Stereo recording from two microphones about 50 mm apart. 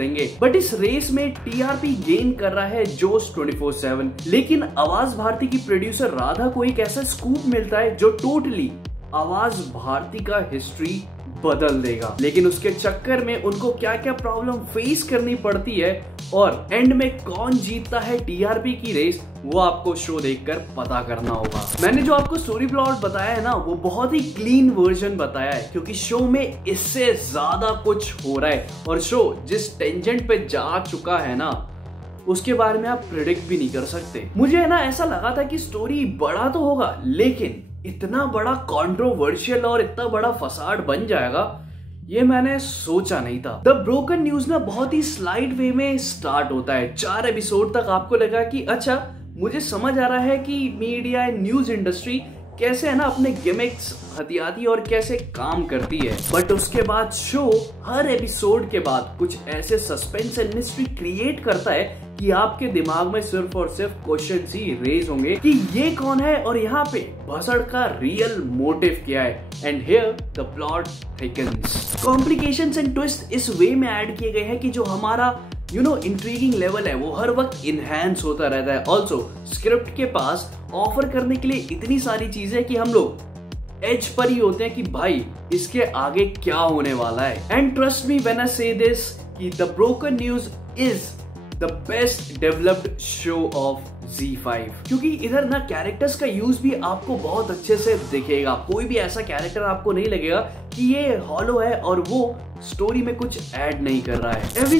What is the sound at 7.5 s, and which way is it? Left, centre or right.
Speech, left.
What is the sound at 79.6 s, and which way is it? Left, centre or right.
A woman's voice, left.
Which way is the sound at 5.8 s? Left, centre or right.
Left.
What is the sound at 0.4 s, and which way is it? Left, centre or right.
Speech, left.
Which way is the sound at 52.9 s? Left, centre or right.
Centre.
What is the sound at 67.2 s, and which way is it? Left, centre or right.
Speech, left.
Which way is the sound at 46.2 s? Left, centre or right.
Left.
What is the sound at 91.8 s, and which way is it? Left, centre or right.
Speech, left.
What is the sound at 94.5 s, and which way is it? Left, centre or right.
Speech, left.